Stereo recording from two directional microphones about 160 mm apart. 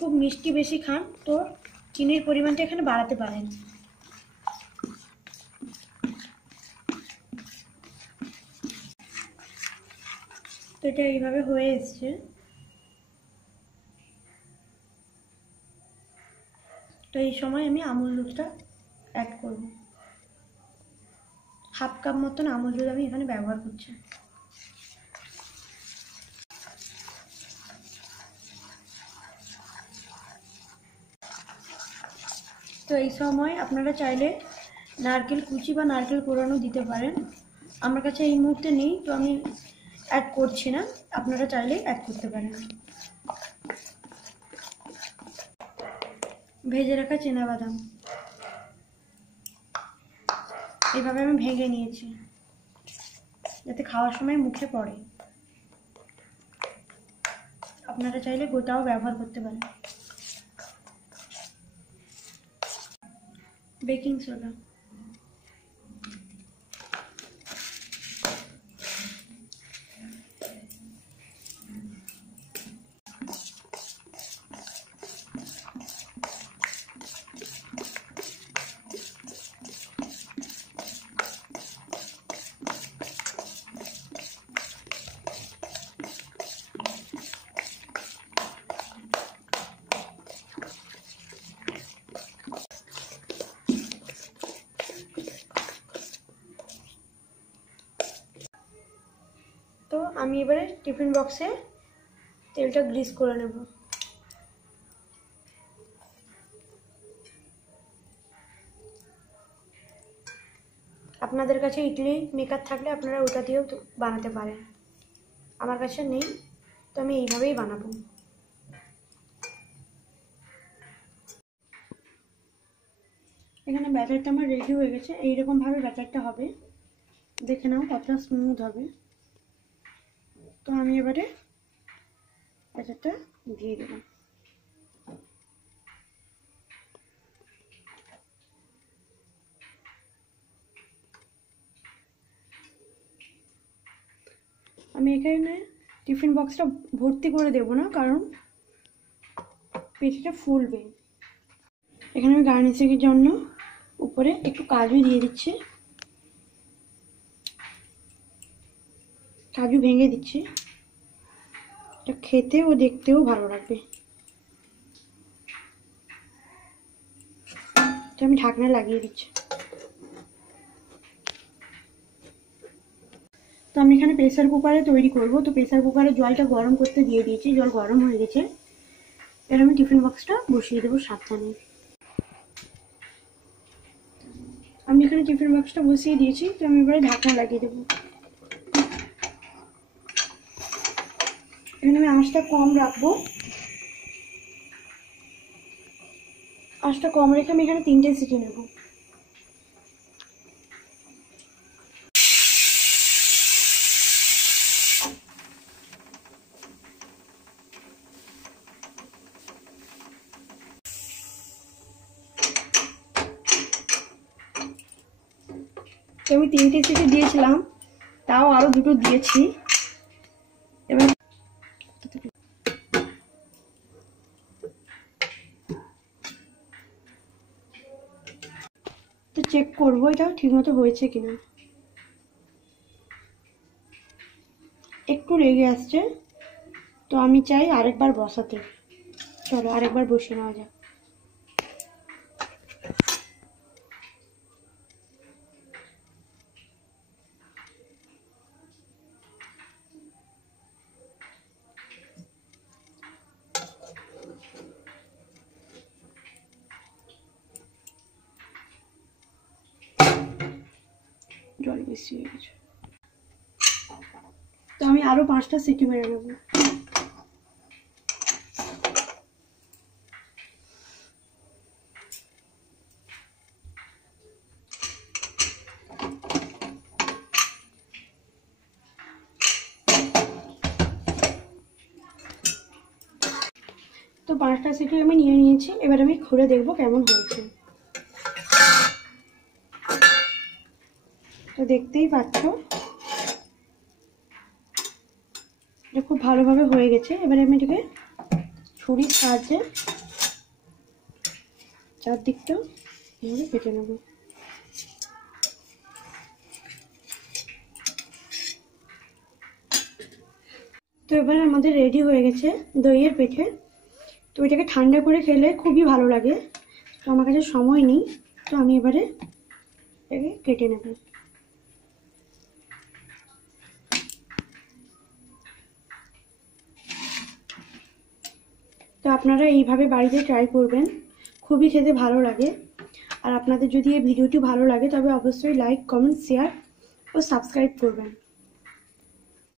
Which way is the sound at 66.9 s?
15° right (ahead or behind).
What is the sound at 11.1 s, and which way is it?
Speech, 5° left (ahead or behind).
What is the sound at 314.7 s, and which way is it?
A woman's voice, 45° right (ahead or behind).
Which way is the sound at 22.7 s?
10° left (ahead or behind).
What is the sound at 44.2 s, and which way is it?
Stir, 10° left (ahead or behind).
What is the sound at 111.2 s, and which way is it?
A woman's voice, centre (ahead or behind).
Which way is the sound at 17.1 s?
5° left (ahead or behind).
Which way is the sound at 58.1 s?
Centre (ahead or behind).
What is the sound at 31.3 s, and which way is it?
Dog, 35° left (ahead or behind).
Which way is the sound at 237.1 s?
55° right (ahead or behind).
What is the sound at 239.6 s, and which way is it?
A woman's voice, 55° right (ahead or behind).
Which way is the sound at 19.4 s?
20° left (ahead or behind).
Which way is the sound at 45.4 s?
15° left (ahead or behind).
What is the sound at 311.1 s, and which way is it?
Speech, 55° right (ahead or behind).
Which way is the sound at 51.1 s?
Centre (ahead or behind).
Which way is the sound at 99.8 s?
5° right (ahead or behind).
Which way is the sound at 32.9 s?
Centre (ahead or behind).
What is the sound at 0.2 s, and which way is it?
A woman's voice, 5° right (ahead or behind).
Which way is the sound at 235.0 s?
55° right (ahead or behind).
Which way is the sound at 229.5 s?
50° right (ahead or behind).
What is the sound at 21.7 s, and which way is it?
Speech, 10° left (ahead or behind).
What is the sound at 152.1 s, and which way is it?
A woman's voice, 60° right (ahead or behind).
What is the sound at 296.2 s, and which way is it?
Speech, 55° right (ahead or behind).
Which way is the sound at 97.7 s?
10° left (ahead or behind).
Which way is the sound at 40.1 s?
5° left (ahead or behind).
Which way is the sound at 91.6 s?
10° left (ahead or behind).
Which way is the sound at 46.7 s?
5° left (ahead or behind).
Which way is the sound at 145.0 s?
50° right (ahead or behind).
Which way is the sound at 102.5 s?
5° right (ahead or behind).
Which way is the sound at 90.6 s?
10° left (ahead or behind).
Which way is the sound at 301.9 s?
60° right (ahead or behind).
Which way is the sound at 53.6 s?
Centre (ahead or behind).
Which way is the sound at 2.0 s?
Centre (ahead or behind).